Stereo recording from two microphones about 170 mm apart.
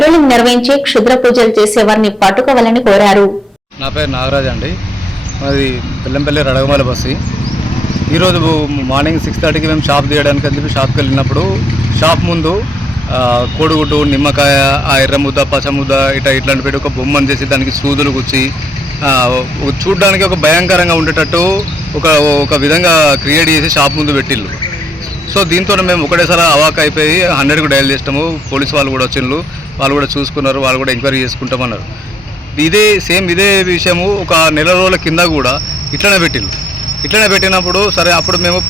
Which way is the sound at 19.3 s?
15° right (ahead or behind).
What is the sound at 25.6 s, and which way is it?
Speech, 15° right (ahead or behind).